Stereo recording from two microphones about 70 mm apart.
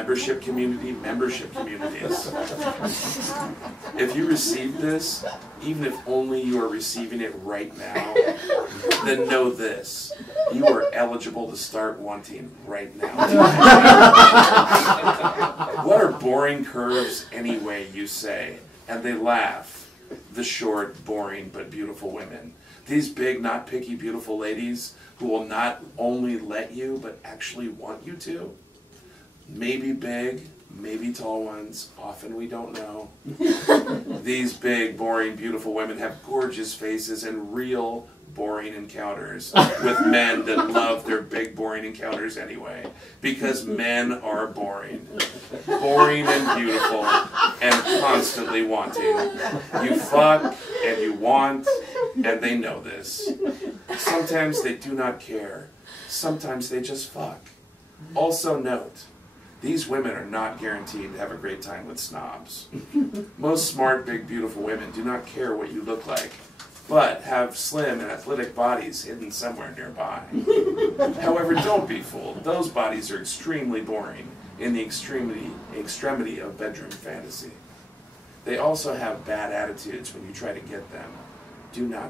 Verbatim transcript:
Membership community, membership communities. If you receive this, even if only you are receiving it right now, then know this. You are eligible to start wanting right now. What are boring curves anyway, you say? And they laugh. The short, boring, but beautiful women. These big, not picky, beautiful ladies who will not only let you, but actually want you to. Maybe big, maybe tall ones, often we don't know. These big, boring, beautiful women have gorgeous faces and real, boring encounters with men that love their big, boring encounters anyway. Because men are boring. Boring and beautiful and constantly wanting. You fuck and you want, and they know this. Sometimes they do not care. Sometimes they just fuck. Also note, these women are not guaranteed to have a great time with snobs. Most smart, big, beautiful women do not care what you look like, but have slim and athletic bodies hidden somewhere nearby. However, don't be fooled. Those bodies are extremely boring in the extremity, extremity of bedroom fantasy. They also have bad attitudes when you try to get them. Do not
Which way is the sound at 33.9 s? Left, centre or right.
Centre.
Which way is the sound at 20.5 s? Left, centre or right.
Centre.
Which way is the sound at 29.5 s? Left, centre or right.
Centre.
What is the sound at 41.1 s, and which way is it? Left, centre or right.
Speech, centre.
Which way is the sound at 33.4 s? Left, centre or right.
Left.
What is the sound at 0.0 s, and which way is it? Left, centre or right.
A man's voice, centre.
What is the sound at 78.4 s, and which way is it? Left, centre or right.
Speech, centre.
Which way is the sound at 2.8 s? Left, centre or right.
Left.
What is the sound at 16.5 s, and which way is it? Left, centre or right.
A man's voice, centre.